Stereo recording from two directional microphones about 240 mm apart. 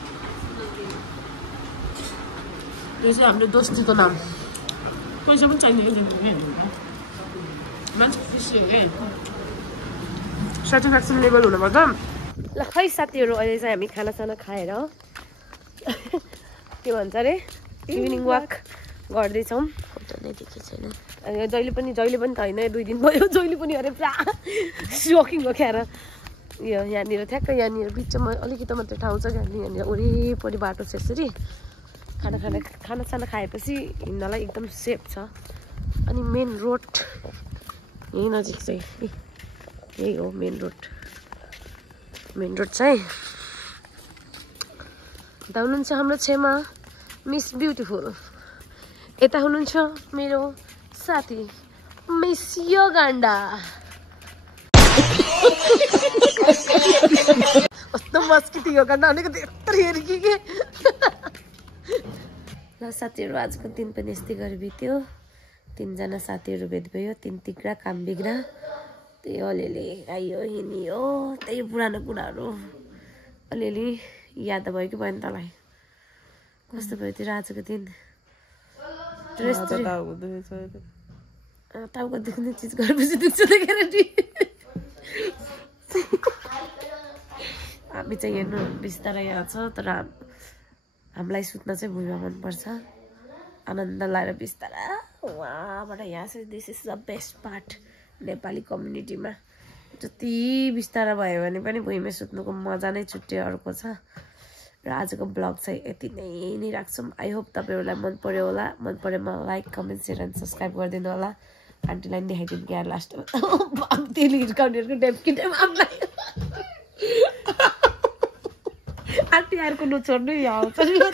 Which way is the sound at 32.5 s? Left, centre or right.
Centre.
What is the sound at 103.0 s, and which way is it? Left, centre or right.
Speech, centre.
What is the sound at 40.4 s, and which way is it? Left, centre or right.
Speech, centre.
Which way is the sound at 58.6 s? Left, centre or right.
Centre.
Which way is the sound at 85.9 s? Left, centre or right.
Centre.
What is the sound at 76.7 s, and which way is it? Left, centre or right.
Speech, centre.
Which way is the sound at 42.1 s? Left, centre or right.
Centre.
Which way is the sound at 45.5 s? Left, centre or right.
Centre.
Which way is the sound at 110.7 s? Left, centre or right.
Centre.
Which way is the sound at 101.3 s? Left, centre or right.
Centre.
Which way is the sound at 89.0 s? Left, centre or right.
Left.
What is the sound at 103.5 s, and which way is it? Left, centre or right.
Speech, centre.